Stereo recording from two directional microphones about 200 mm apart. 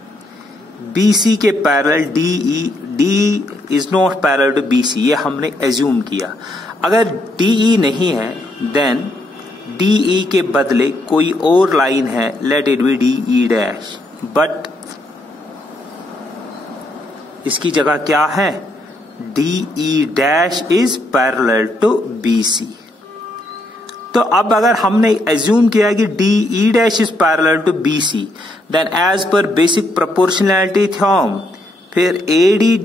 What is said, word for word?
B C के parallel D E D is not parallel to B C, ये हमने assume किया। अगर D E नहीं है देन D E के बदले कोई और लाइन है, let it be D E dash, but इसकी जगह क्या है, D E dash is parallel to B C। तो अब अगर हमने एज्यूम किया कि D E dash is parallel to B C, then as per basic proportionality theorem फिर A D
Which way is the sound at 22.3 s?
20° right (ahead or behind).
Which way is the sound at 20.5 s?
20° right (ahead or behind).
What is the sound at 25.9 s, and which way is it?
Speech, 20° right (ahead or behind).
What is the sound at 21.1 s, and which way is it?
A man's voice, 5° right (ahead or behind).